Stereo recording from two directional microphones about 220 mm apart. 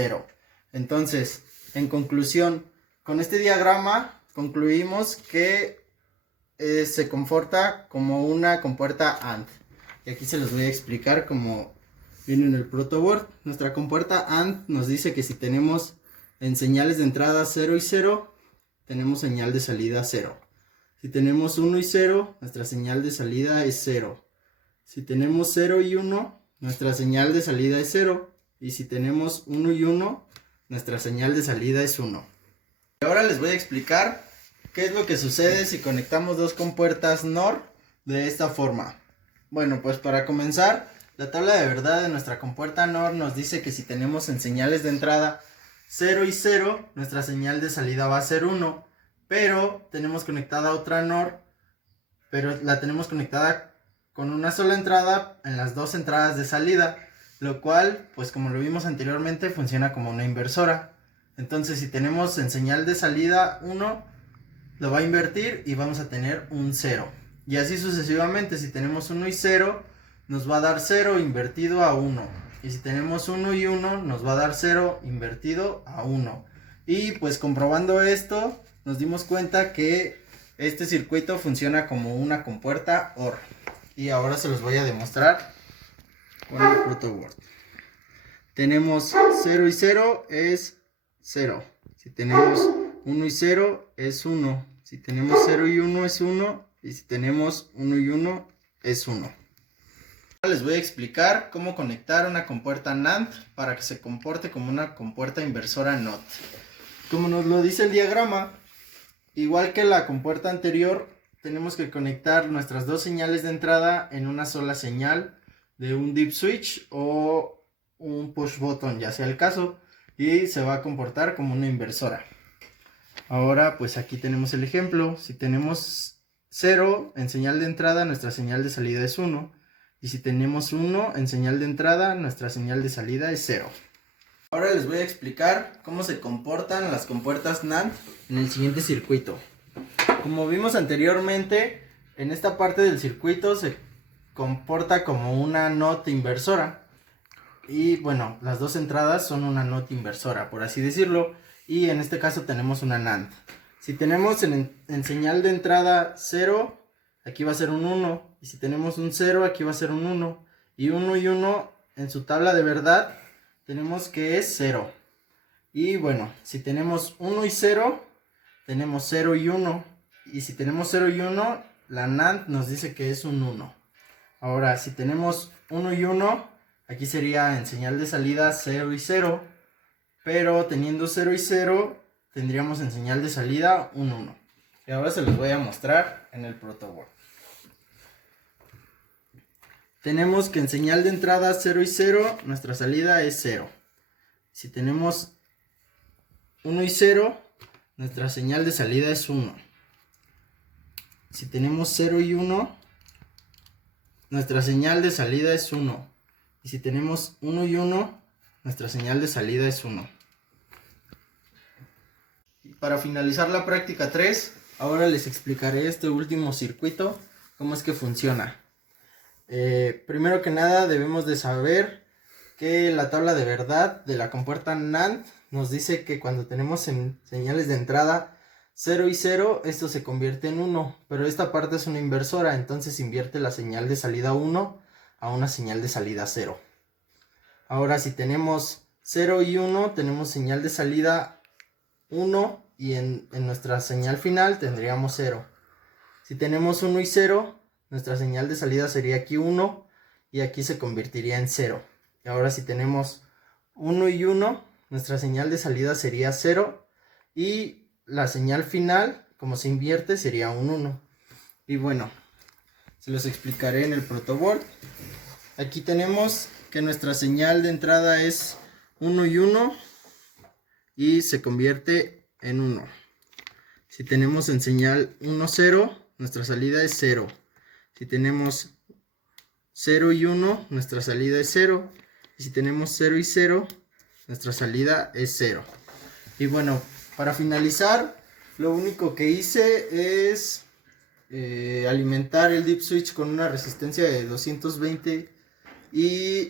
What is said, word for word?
cero. Entonces, en conclusión, con este diagrama concluimos que eh, se comporta como una compuerta AND. Y aquí se los voy a explicar como viene en el protoboard. Nuestra compuerta AND nos dice que si tenemos en señales de entrada cero y cero, tenemos señal de salida cero. Si tenemos uno y cero, nuestra señal de salida es cero. Si tenemos cero y uno, nuestra señal de salida es cero. Y si tenemos uno y uno, nuestra señal de salida es uno. Y ahora les voy a explicar qué es lo que sucede si conectamos dos compuertas N O R de esta forma. Bueno, pues para comenzar, la tabla de verdad de nuestra compuerta N O R nos dice que si tenemos en señales de entrada cero y cero, nuestra señal de salida va a ser uno. Pero tenemos conectada otra N O R, pero la tenemos conectada con una sola entrada en las dos entradas de salida, lo cual, pues como lo vimos anteriormente, funciona como una inversora. Entonces si tenemos en señal de salida uno, lo va a invertir y vamos a tener un cero. Y así sucesivamente, si tenemos uno y cero, nos va a dar cero invertido a uno. Y si tenemos uno y uno, nos va a dar cero invertido a uno. Y pues comprobando esto, nos dimos cuenta que este circuito funciona como una compuerta O R. Y ahora se los voy a demostrar con el protoboard. Tenemos cero y cero es cero. Si tenemos uno y cero es uno. Si tenemos cero y uno es uno. Y si tenemos uno y uno es uno. Ahora les voy a explicar cómo conectar una compuerta NAND para que se comporte como una compuerta inversora N O T. Como nos lo dice el diagrama, igual que la compuerta anterior, tenemos que conectar nuestras dos señales de entrada en una sola señal de un dip switch o un push button, ya sea el caso, y se va a comportar como una inversora. Ahora pues aquí tenemos el ejemplo. Si tenemos cero en señal de entrada, nuestra señal de salida es uno. Y si tenemos uno en señal de entrada, nuestra señal de salida es cero. Ahora les voy a explicar cómo se comportan las compuertas NAND en el siguiente circuito. Como vimos anteriormente, en esta parte del circuito se comporta como una N O T inversora. Y bueno, las dos entradas son una N O T inversora, por así decirlo. Y en este caso tenemos una NAND. Si tenemos en, en señal de entrada cero, aquí va a ser un uno. Y si tenemos un cero, aquí va a ser un uno. Y uno y uno en su tabla de verdad tenemos que es cero. Y bueno, si tenemos uno y cero, tenemos cero y uno. Y si tenemos cero y uno, la NAND nos dice que es un uno. Ahora, si tenemos uno y uno, aquí sería en señal de salida cero y cero. Pero teniendo cero y cero, tendríamos en señal de salida un uno. Y ahora se los voy a mostrar en el protoboard. Tenemos que en señal de entrada cero y cero, nuestra salida es cero. Si tenemos uno y cero, nuestra señal de salida es uno. Si tenemos cero y uno, nuestra señal de salida es uno. Y si tenemos uno y uno, nuestra señal de salida es uno. Y para finalizar la práctica tres, ahora les explicaré este último circuito, cómo es que funciona. Eh, primero que nada debemos de saber que la tabla de verdad de la compuerta NAND nos dice que cuando tenemos en señales de entrada cero y cero, esto se convierte en uno, pero esta parte es una inversora, entonces invierte la señal de salida uno a una señal de salida cero. Ahora si tenemos cero y uno, tenemos señal de salida uno y en, en nuestra señal final tendríamos cero. Si tenemos uno y cero, nuestra señal de salida sería aquí uno y aquí se convertiría en cero. Y ahora si tenemos uno y uno, nuestra señal de salida sería cero y la señal final, como se invierte, sería un uno. Y bueno, se los explicaré en el protoboard. Aquí tenemos que nuestra señal de entrada es uno y uno y se convierte en uno. Si tenemos en señal uno cero, nuestra salida es cero. Si tenemos cero y uno, nuestra salida es cero. Y si tenemos cero y cero, nuestra salida es cero. Y bueno, para finalizar, lo único que hice es eh, alimentar el dip switch con una resistencia de doscientos veinte y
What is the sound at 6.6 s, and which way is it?
Speech, 10° left (ahead or behind).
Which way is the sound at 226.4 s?
15° left (ahead or behind).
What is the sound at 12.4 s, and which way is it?
Speech, 35° left (ahead or behind).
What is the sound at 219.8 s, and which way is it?
Speech, 20° left (ahead or behind).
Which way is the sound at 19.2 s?
35° left (ahead or behind).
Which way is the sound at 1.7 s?
15° left (ahead or behind).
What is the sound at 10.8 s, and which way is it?
Speech, 40° left (ahead or behind).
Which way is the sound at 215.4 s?
20° left (ahead or behind).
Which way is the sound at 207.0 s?
40° left (ahead or behind).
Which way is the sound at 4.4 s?
15° left (ahead or behind).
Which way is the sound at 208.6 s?
40° left (ahead or behind).